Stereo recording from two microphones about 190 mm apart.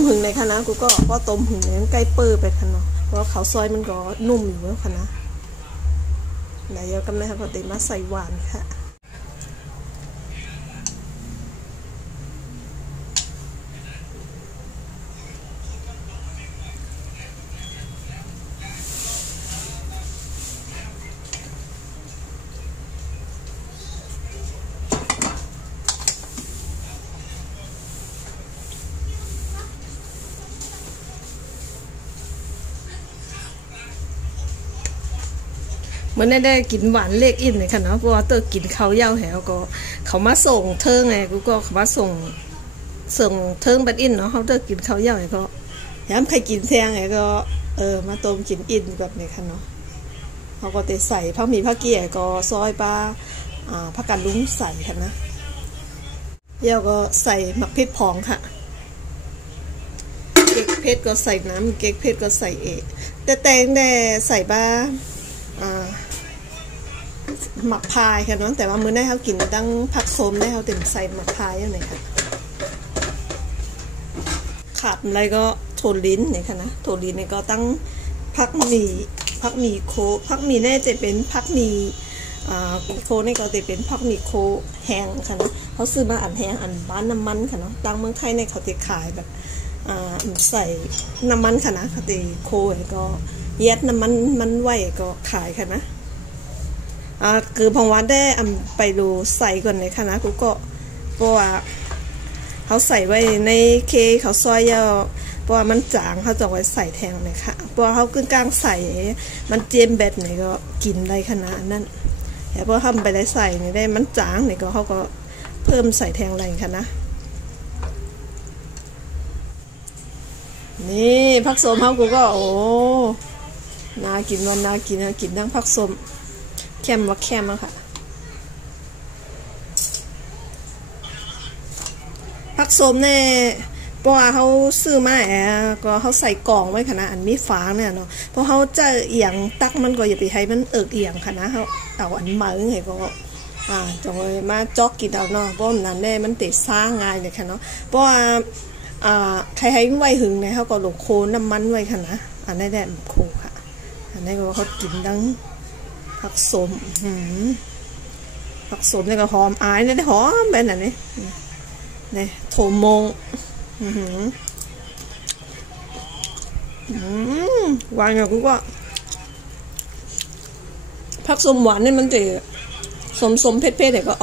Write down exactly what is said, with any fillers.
หึงในคณะกูก็ว่าต้มหึงในใกล้เปื้อไปคันเนาะเพราะเขาซอยมันก็นุ่มอยู่แล้วคณะเดี๋ยวกำลังพอดีมาใส่หวานค่ะมันได้ได้กินหวานเล็กอิ่มเลยค่ะเนาะเพราะว่าเตอกินเขาเย้าแหวก็เขามาส่งเทิงไงกูก็เขามาส่งส่งเทิงบัดอินเนาะเขาเตอกินเขาเย้าไงก็ย้ำใครกินแพงไงก็เออมาต้มกินอินแบบนี้ค่ะเนาะเขาก็เตะใส่ผักมีผักเกี๊ยก็ซอยปลาอ่าผักกาดลุ้งใส่ค่ะนะเย้าก็ใส่หมักพริกผงค่ะเก๊กเพชรก็ใส่น้ำเก๊กเพชรก็ใส่เอแต่แตงแต่ใส่ปลาหมักพายค่ะน้องแต่ว่ามื้อได้เขากินตั้งผักโสมได้เขาเต็มใส่หมักพายอย่างไรค่ะขาดอะไรก็โถลิ้นเนี่ยค่ะนะโถลิ้นเนี่ยก็ตั้งผักหมี่ผักหมี่โคผักหมี่แน่จะเป็นผักหมี่โคนี่ก็จะเป็นผักหมี่โคแห้งค่ะนะเขาซื้อมาอันแห้งอันบ้านน้ำมันค่ะเนาะตั้งเมืองไทยเนี่ยเขาจะขายแบบใส่น้ำมันค่ะนะเขาจะโคก็เย็ดน้ำมันมันไหวก็ขายค่ะนะอ่าคือพองวันได้อำไปดูใส่ก่อนเลยค่ะนะกูก็เพราะว่าเขาใส่ไว้ในเคเขาซอยยาวเพราะว่ามันจางเขาจะไว้ใส่แทงเลยค่ะเพราะเขากึ่งกลางใส่มันเจมแบบไหนก็กินได้ขนาดนั้นแต่พอทำไปได้ใส่เนี่ยได้มันจางเนี่ยก็เขาก็เพิ่มใส่แทงอะไรค่ะนะนี่ผักโสมเขากูก็โอ้น่ากินวันน่ากินนะกินทั้งผักส้มแคมว่าแคมอะค่ะผักส้มเนี่ยเพราะว่าเขาซื้อมาแอะก็เขาใส่กล่องไว้ค่ะนะอันมีฝาเนี่ยเนาะเพราะเขาจะเอียงตักมันก็อย่าไปให้มันเอิกเอียงค่ะนะเขาเอาอันเหมือนไงก็อ่าจงเลยมาจอกกินเอาเนาะเพราะนั้นเนี่ยมันเตะซ่าง่ายเลยค่ะเนาะเพราะว่าอ่าใครให้ไว้หึงเนี่ยเขาก็ลงโคน้ำมันไว้ค่ะนะอันนี้แหละโคค่ะอันนี้ก็เขากินดังผักสมผักสมนี่ก็หอมอายนี่ได้หอมแบบไหนนี่นี่โถมงหวานอย่างกูก็ผักสมหวานนี่มันจะสมสมเผ็ดๆแต่ก็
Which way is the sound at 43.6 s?
55° right (ahead or behind).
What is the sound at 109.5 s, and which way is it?
A woman's voice, 45° right (ahead or behind).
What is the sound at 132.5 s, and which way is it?
Speech, 45° right (ahead or behind).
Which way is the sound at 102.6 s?
45° right (ahead or behind).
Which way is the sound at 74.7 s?
35° right (ahead or behind).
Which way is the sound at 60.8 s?
45° right (ahead or behind).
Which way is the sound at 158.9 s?
45° right (ahead or behind).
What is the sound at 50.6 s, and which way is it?
A woman's voice, 30° right (ahead or behind).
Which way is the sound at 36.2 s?
55° right (ahead or behind).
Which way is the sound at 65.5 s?
40° right (ahead or behind).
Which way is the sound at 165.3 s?
35° right (ahead or behind).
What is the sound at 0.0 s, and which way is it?
A woman's voice, 15° right (ahead or behind).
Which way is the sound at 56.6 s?
40° right (ahead or behind).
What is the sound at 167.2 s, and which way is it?
Speech, 35° right (ahead or behind).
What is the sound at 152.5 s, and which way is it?
Speech, 40° right (ahead or behind).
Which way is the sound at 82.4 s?
40° right (ahead or behind).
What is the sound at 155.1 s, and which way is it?
A woman's voice, 40° right (ahead or behind).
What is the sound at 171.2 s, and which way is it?
A woman's voice, 30° right (ahead or behind).